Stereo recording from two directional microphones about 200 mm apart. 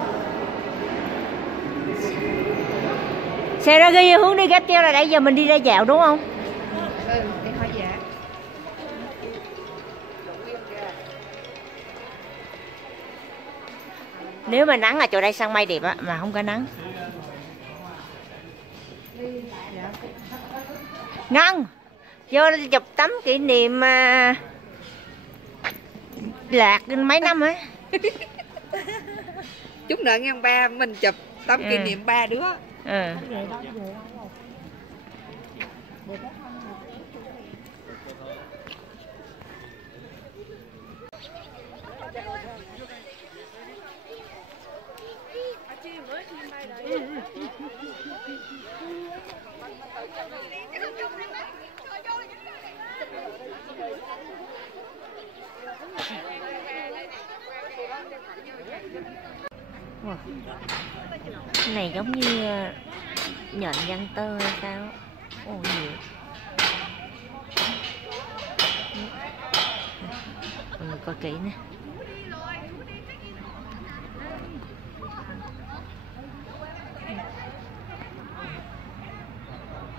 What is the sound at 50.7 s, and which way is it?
Chatter, 45° right (ahead or behind).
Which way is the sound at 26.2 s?
10° right (ahead or behind).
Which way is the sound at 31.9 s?
40° left (ahead or behind).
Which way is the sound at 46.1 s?
50° right (ahead or behind).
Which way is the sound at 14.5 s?
10° right (ahead or behind).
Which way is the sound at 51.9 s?
45° right (ahead or behind).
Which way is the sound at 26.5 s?
10° right (ahead or behind).